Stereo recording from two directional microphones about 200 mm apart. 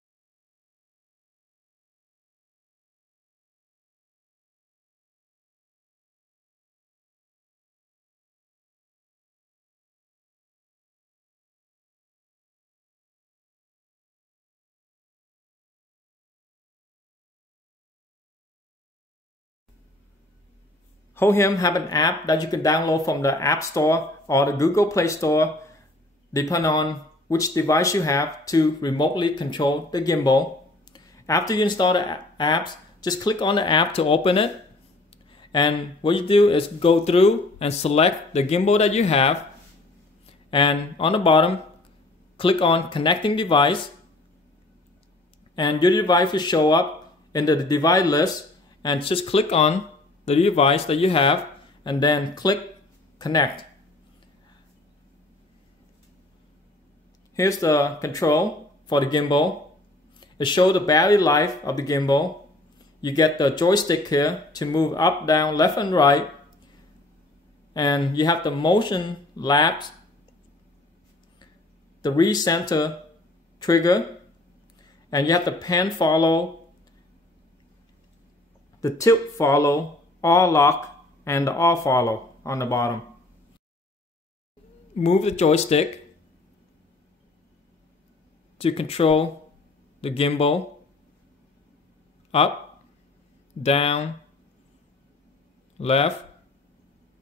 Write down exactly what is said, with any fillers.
Hohem have an app that you can download from the App Store or the Google Play Store, depending on which device you have, to remotely control the gimbal. After you install the apps, just click on the app to open it. And what you do is go through and select the gimbal that you have. And on the bottom, click on Connecting Device. And your device will show up in the device list. And just click on the device that you have and then click Connect. Here's the control for the gimbal. It shows the battery life of the gimbal. You get the joystick here to move up, down, left and right. And you have the motion lapse, the recenter trigger, and you have the pan follow, the tilt follow, all lock, and the all follow on the bottom. Move the joystick to control the gimbal up, down, left,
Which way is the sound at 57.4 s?
15° left (ahead or behind).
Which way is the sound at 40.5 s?
25° left (ahead or behind).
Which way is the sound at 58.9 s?
20° left (ahead or behind).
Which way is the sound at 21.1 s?
10° left (ahead or behind).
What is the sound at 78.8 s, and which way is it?
Speech, 15° left (ahead or behind).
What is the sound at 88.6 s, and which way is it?
Speech, 30° left (ahead or behind).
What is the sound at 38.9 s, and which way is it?
Speech, 30° left (ahead or behind).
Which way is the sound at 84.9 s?
35° left (ahead or behind).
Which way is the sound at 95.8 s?
30° left (ahead or behind).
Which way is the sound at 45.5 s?
20° left (ahead or behind).